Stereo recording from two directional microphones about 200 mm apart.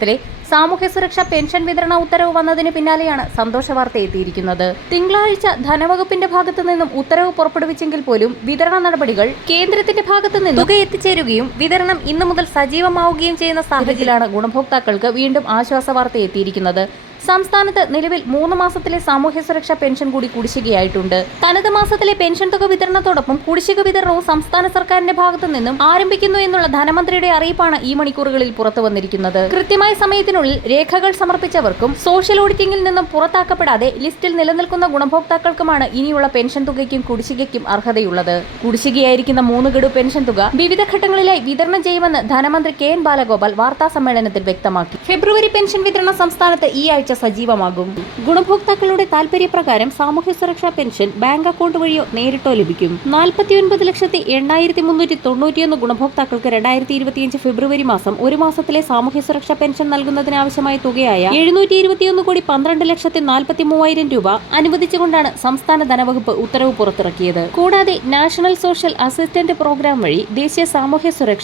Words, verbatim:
ത്തിലെ സാമൂഹ്യ സുരക്ഷാ പെൻഷൻ വിതരണ ഉത്തരവ് വന്നതിന് പിന്നാലെയാണ് സന്തോഷ വാർത്ത എത്തിയിരിക്കുന്നത്. തിങ്കളാഴ്ച ധനവകുപ്പിന്റെ ഭാഗത്തു നിന്നും ഉത്തരവ് പുറപ്പെടുവിച്ചെങ്കിൽ പോലും വിതരണ നടപടികൾ കേന്ദ്രത്തിന്റെ ഭാഗത്തു നിന്നും തുക എത്തിച്ചേരുകയും വിതരണം ഇന്നു മുതൽ സജീവമാവുകയും ചെയ്യുന്ന സാഹചര്യത്തിലാണ് ഗുണഭോക്താക്കൾക്ക് വീണ്ടും ആശ്വാസ വാർത്ത എത്തിയിരിക്കുന്നത്. സംസ്ഥാനത്ത് നിലവിൽ മൂന്ന് മാസത്തിലെ സാമൂഹ്യ സുരക്ഷാ പെൻഷൻ കൂടി കുടിശ്ശികയായിട്ടുണ്ട്. തനത് മാസത്തിലെ പെൻഷൻ തുക വിതരണത്തോടൊപ്പം കുടിശ്ശിക വിതരണവും സംസ്ഥാന സർക്കാരിന്റെ ഭാഗത്തു നിന്നും ആരംഭിക്കുന്നു എന്നുള്ള ധനമന്ത്രിയുടെ അറിയിപ്പാണ് ഈ മണിക്കൂറുകളിൽ പുറത്തു വന്നിരിക്കുന്നത്. കൃത്യമായ സമയത്തിനുള്ളിൽ രേഖകൾ സമർപ്പിച്ചവർക്കും സോഷ്യൽ ഓഡിറ്റിംഗിൽ നിന്നും പുറത്താക്കപ്പെടാതെ ലിസ്റ്റിൽ നിലനിൽക്കുന്ന ഗുണഭോക്താക്കൾക്കുമാണ് ഇനിയുള്ള പെൻഷൻ തുകയ്ക്കും കുടിശ്ശികയ്ക്കും അർഹതയുള്ളത്. കുടിശ്ശികയായിരിക്കുന്ന മൂന്ന് ഗഡു പെൻഷൻ തുക വിവിധ ഘട്ടങ്ങളിലായി വിതരണം ചെയ്യുമെന്ന് ധനമന്ത്രി കെ എൻ ബാലഗോപാൽ വാർത്താ സമ്മേളനത്തിൽ വ്യക്തമാക്കി. ഫെബ്രുവരി പെൻഷൻ വിതരണം സംസ്ഥാനത്ത് ഈ ആഴ്ച സജീവമാകും. ഗുണഭോക്താക്കളുടെ താൽപര്യപ്രകാരം സാമൂഹ്യ സുരക്ഷാ പെൻഷൻ ബാങ്ക് അക്കൗണ്ട് വഴിയോ നേരിട്ടോ ലഭിക്കും. നാൽപ്പത്തിയൊൻപത് ലക്ഷത്തി എണ്ണായിരത്തി മുന്നൂറ്റി തൊണ്ണൂറ്റിയൊന്ന് ഗുണഭോക്താക്കൾക്ക് രണ്ടായിരത്തി ഇരുപത്തിയഞ്ച് ഫെബ്രുവരി മാസം ഒരു മാസത്തിലെ സാമൂഹ്യ സുരക്ഷാ പെൻഷൻ നൽകുന്നതിനാവശ്യമായ തുകയായ എഴുന്നൂറ്റി ഇരുപത്തിയൊന്ന് കോടി പന്ത്രണ്ട് ലക്ഷത്തി നാൽപ്പത്തി മൂവായിരം രൂപ അനുവദിച്ചുകൊണ്ടാണ് സംസ്ഥാന ധനവകുപ്പ് ഉത്തരവ് പുറത്തിറക്കിയത്. കൂടാതെ നാഷണൽ സോഷ്യൽ അസിസ്റ്റന്റ് പ്രോഗ്രാം വഴി ദേശീയ സാമൂഹ്യ സുരക്ഷ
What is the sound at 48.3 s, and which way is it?
Speech, 30° right (ahead or behind).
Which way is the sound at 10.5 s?
10° right (ahead or behind).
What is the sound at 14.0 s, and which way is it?
A woman's voice, 25° right (ahead or behind).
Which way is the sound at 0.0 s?
20° right (ahead or behind).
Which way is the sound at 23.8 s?
25° right (ahead or behind).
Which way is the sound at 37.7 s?
20° right (ahead or behind).